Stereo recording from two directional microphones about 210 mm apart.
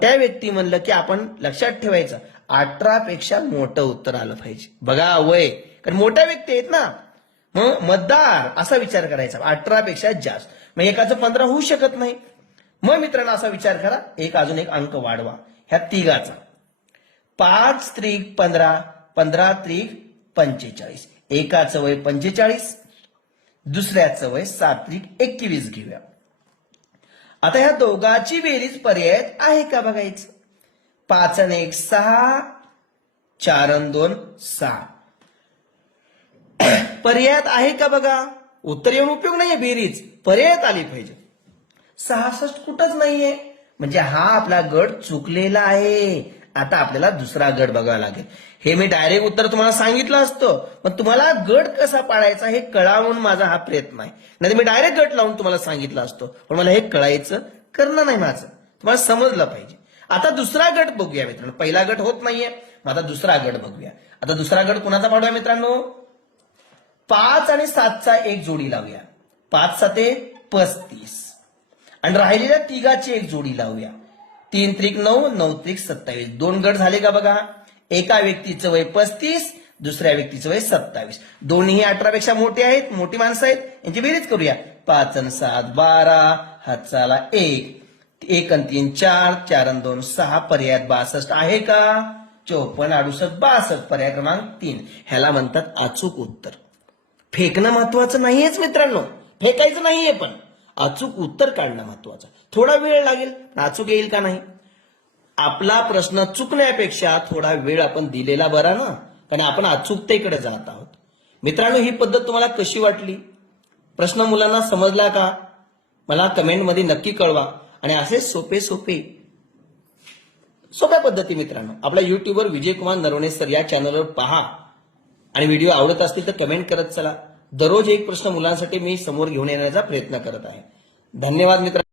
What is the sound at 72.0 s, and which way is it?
Speech, 55° left (ahead or behind).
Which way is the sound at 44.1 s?
55° left (ahead or behind).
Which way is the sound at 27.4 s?
55° left (ahead or behind).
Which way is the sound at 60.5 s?
55° left (ahead or behind).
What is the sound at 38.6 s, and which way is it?
A man's voice, 30° left (ahead or behind).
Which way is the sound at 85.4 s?
55° left (ahead or behind).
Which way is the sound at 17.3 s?
55° left (ahead or behind).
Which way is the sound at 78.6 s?
55° left (ahead or behind).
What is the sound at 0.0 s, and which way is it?
Speech, 55° left (ahead or behind).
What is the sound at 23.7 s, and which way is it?
Speech, 55° left (ahead or behind).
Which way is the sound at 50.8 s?
50° left (ahead or behind).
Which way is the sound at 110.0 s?
30° left (ahead or behind).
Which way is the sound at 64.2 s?
55° left (ahead or behind).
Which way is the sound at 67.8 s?
55° left (ahead or behind).